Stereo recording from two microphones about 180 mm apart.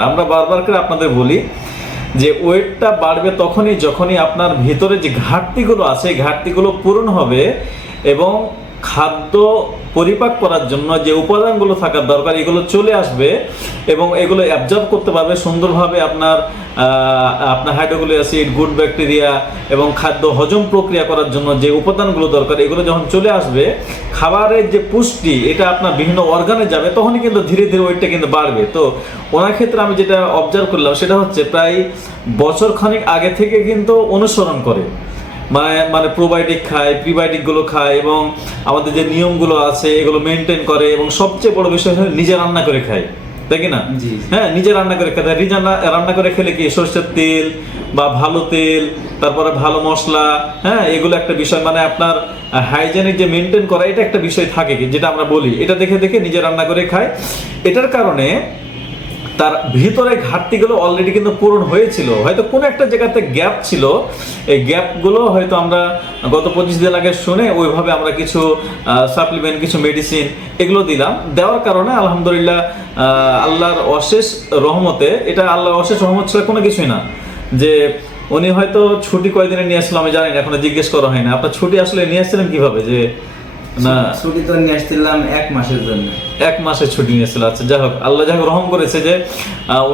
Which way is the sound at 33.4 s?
10° left (ahead or behind).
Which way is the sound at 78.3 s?
5° left (ahead or behind).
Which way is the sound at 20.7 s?
10° left (ahead or behind).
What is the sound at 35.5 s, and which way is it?
A man's voice, 5° left (ahead or behind).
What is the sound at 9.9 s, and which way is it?
Mantra, 5° left (ahead or behind).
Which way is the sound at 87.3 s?
5° left (ahead or behind).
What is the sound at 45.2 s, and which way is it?
A man's voice, 5° left (ahead or behind).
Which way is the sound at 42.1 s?
5° left (ahead or behind).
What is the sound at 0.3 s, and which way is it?
A man's voice, 5° left (ahead or behind).